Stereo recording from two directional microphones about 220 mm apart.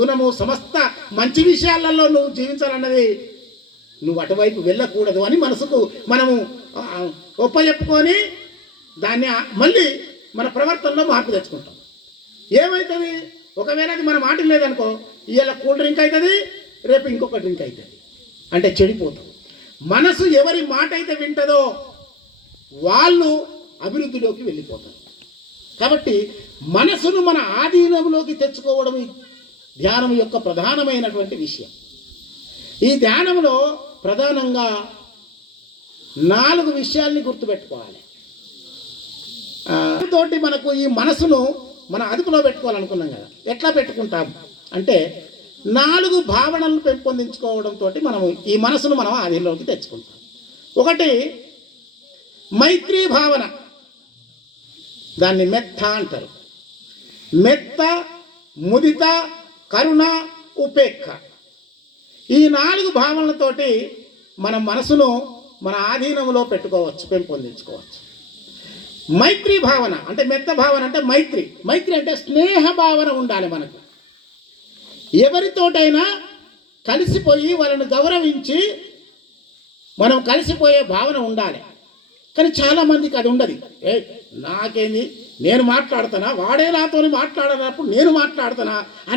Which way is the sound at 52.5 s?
20° left (ahead or behind).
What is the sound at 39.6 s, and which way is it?
A man's voice, 25° left (ahead or behind).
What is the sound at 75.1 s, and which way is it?
Speech, 25° left (ahead or behind).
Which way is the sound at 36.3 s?
25° left (ahead or behind).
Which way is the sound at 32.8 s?
25° left (ahead or behind).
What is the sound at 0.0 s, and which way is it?
A man's voice, 20° left (ahead or behind).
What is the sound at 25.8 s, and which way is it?
A man's voice, 25° left (ahead or behind).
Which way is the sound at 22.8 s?
20° left (ahead or behind).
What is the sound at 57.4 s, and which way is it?
A man's voice, 20° left (ahead or behind).